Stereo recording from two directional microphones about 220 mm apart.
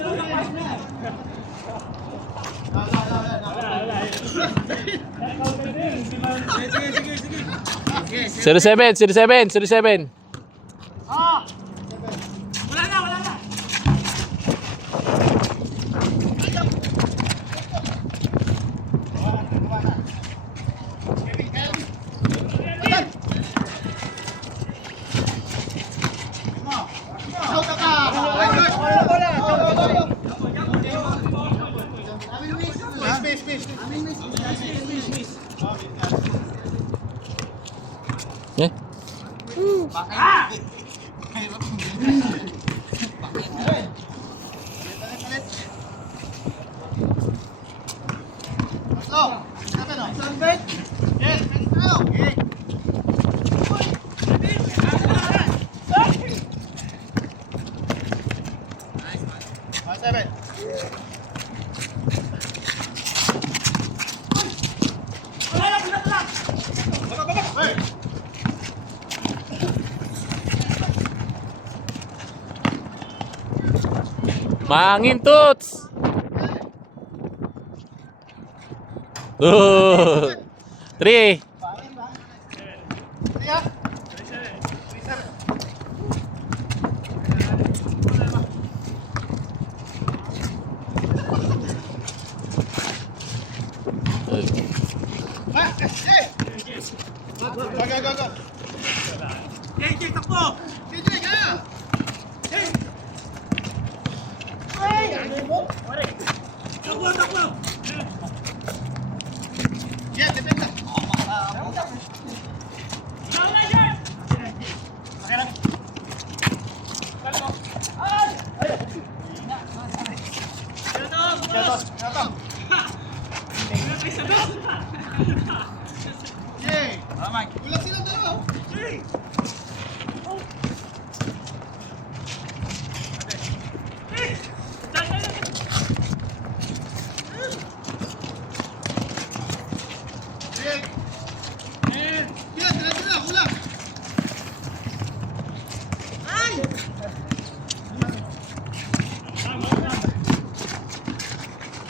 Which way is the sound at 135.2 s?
20° right (ahead or behind).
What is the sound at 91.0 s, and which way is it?
Fowl, 15° left (ahead or behind).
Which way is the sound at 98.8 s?
5° left (ahead or behind).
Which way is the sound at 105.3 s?
15° right (ahead or behind).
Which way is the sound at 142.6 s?
50° right (ahead or behind).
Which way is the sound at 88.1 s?
15° left (ahead or behind).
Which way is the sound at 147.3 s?
Centre (ahead or behind).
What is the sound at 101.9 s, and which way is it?
Clip-clop, 10° left (ahead or behind).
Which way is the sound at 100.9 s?
50° left (ahead or behind).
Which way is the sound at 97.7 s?
35° left (ahead or behind).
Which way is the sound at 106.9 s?
50° right (ahead or behind).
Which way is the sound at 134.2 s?
Centre (ahead or behind).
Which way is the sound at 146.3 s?
Centre (ahead or behind).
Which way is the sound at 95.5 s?
35° left (ahead or behind).